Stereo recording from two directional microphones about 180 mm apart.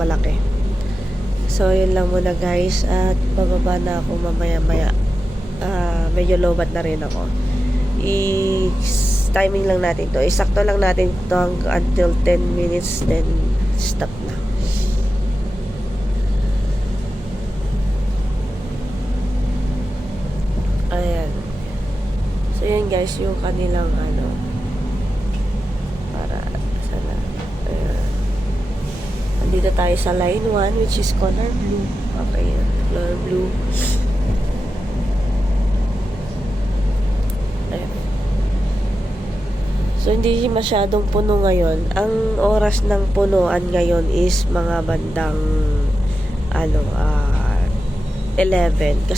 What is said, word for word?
malaki. So yun lang muna guys, at bababa na ako mamaya maya. Uh, medyo lowbat na rin ako. I timing lang natin to, isakto lang natin to until ten minutes, then stop na. Ayan. So yan guys, yung kanilang ano, para sana, ayan. Andito tayo sa line one, which is color blue. Okay, color blue. Ayan. So hindi masyadong puno ngayon. Ang oras ng punuan ngayon is mga bandang ano, uh, eleven.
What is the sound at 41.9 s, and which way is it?
Speech, 5° left (ahead or behind).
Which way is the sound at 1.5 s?
Centre (ahead or behind).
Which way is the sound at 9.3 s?
5° left (ahead or behind).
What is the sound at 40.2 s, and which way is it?
Speech, 30° right (ahead or behind).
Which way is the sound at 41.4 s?
15° right (ahead or behind).